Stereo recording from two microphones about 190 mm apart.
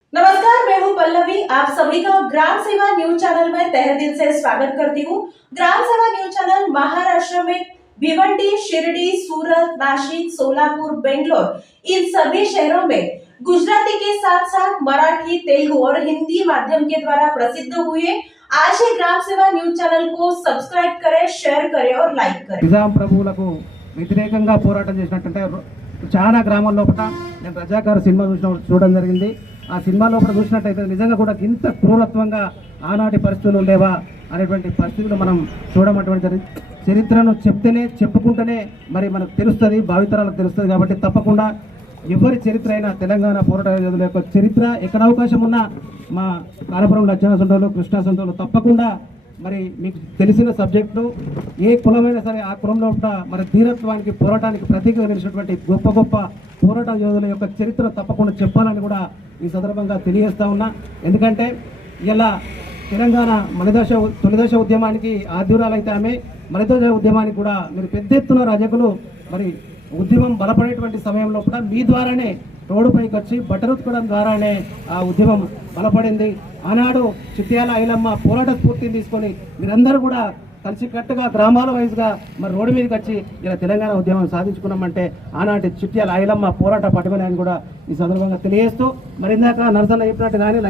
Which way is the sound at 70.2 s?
25° left (ahead or behind).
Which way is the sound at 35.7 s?
30° left (ahead or behind).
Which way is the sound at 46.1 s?
25° left (ahead or behind).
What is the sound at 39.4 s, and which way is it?
A man's voice, 30° left (ahead or behind).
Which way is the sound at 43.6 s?
25° left (ahead or behind).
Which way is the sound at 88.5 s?
35° right (ahead or behind).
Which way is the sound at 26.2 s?
30° left (ahead or behind).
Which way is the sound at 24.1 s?
35° left (ahead or behind).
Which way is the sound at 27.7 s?
25° left (ahead or behind).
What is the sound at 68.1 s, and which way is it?
A man's voice, 25° left (ahead or behind).